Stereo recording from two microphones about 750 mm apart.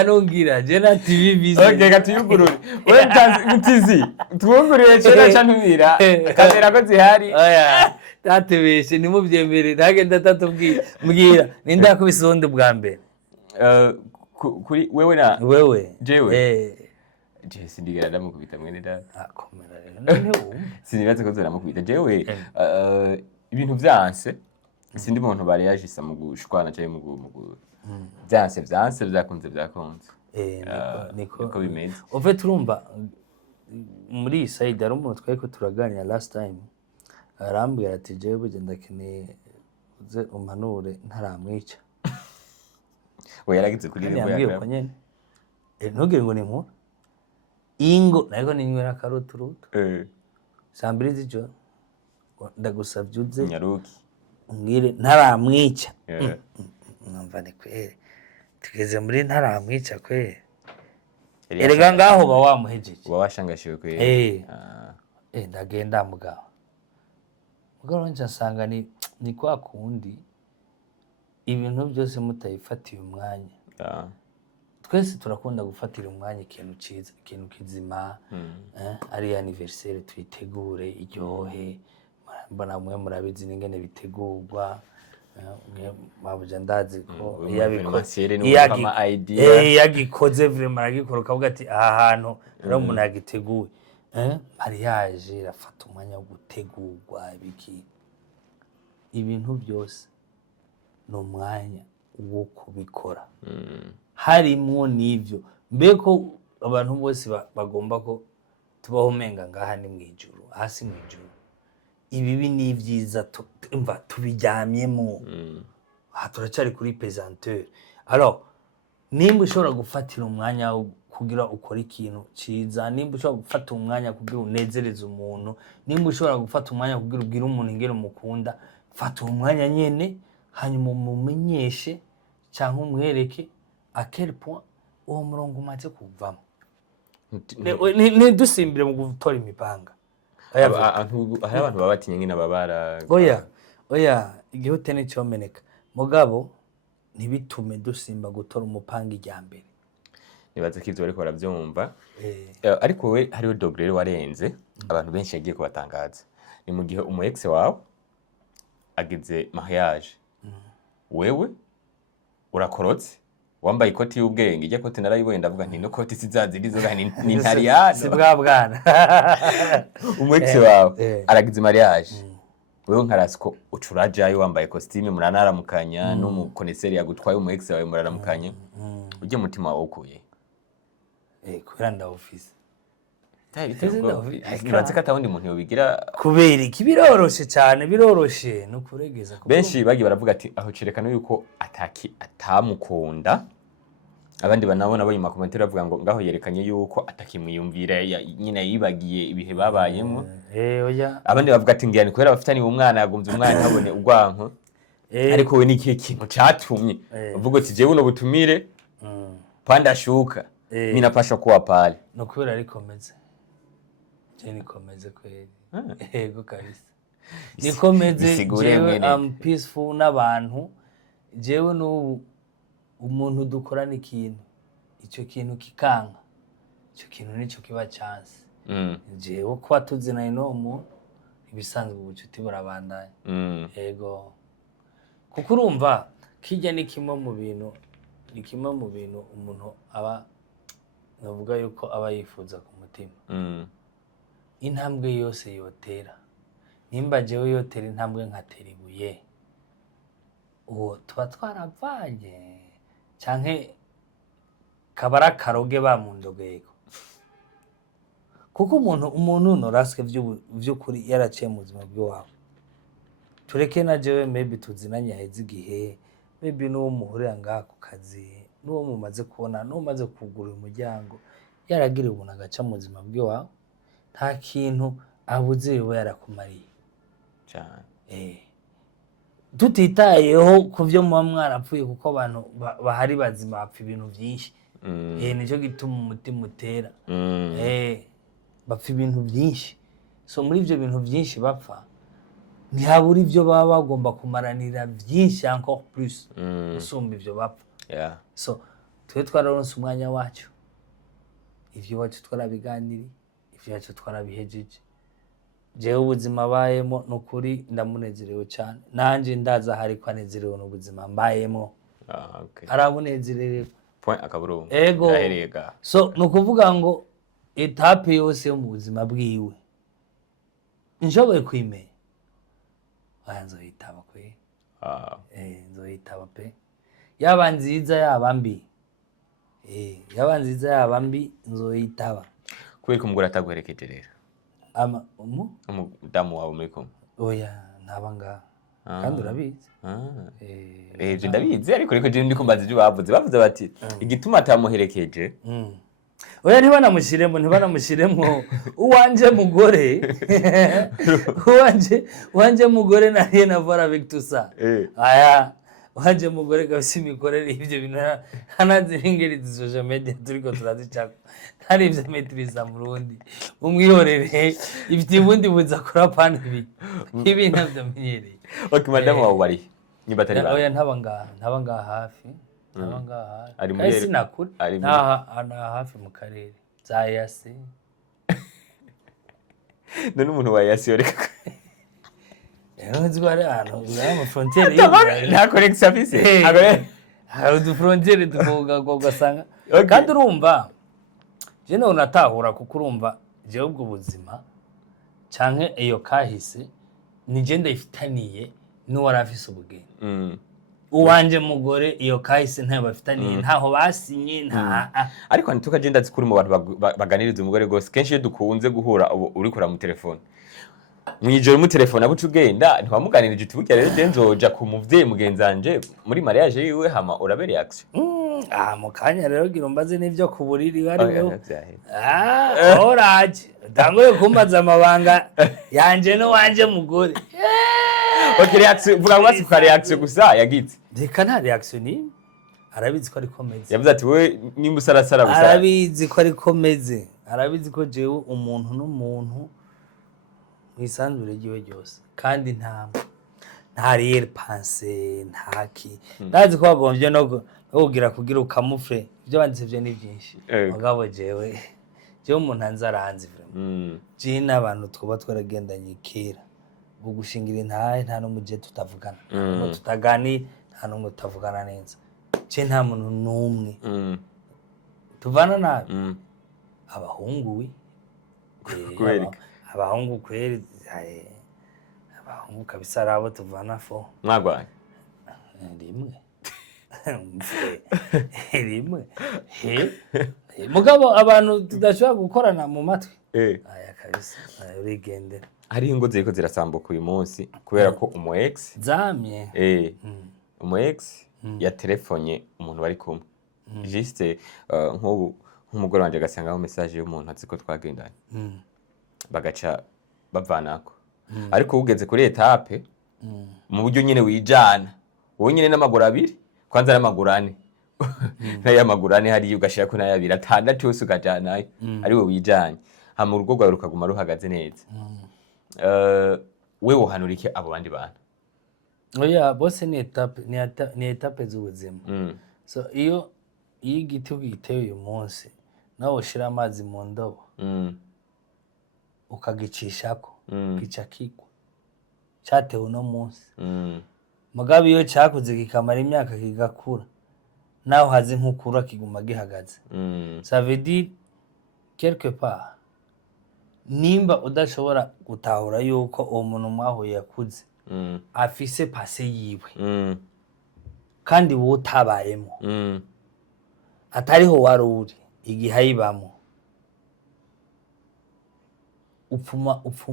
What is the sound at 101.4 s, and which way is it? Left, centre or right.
Speech, right.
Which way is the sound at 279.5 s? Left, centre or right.
Right.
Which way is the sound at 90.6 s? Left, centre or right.
Right.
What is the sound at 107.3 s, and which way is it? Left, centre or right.
Speech, right.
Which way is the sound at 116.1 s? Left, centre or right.
Right.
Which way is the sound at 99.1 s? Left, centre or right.
Right.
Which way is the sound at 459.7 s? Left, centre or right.
Right.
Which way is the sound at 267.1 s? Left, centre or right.
Right.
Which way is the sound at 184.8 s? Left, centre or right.
Left.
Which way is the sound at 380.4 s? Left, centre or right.
Left.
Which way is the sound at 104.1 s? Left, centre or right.
Right.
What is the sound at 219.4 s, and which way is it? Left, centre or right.
Speech, right.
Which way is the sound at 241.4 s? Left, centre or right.
Right.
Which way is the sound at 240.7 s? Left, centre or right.
Right.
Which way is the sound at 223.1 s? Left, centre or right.
Right.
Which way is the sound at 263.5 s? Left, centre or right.
Right.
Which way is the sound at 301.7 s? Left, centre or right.
Right.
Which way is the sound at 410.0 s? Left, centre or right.
Left.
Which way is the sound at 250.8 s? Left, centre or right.
Right.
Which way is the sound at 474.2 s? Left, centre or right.
Left.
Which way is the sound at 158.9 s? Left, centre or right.
Left.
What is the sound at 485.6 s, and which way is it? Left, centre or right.
Speech, left.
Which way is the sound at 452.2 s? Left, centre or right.
Right.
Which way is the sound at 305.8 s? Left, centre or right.
Right.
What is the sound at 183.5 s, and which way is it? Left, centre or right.
Speech, left.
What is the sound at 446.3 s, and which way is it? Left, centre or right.
Speech, right.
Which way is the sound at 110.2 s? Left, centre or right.
Right.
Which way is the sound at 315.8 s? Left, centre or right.
Right.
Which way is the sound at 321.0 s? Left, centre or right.
Right.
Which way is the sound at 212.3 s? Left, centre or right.
Right.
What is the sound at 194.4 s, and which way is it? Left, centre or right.
Speech, left.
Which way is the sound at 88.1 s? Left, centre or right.
Left.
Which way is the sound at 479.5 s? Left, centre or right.
Right.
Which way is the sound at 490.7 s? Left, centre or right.
Left.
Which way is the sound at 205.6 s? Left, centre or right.
Left.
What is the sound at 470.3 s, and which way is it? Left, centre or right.
Speech, right.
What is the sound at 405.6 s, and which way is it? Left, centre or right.
Speech, left.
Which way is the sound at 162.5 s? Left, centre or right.
Left.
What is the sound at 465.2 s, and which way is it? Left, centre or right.
Speech, right.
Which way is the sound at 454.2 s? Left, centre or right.
Right.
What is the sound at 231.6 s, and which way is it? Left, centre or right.
Speech, right.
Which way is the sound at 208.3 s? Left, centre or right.
Left.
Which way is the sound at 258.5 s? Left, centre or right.
Right.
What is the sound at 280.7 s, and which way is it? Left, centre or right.
Speech, right.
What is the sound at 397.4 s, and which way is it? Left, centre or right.
A man's voice, right.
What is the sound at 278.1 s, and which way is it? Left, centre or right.
Speech, right.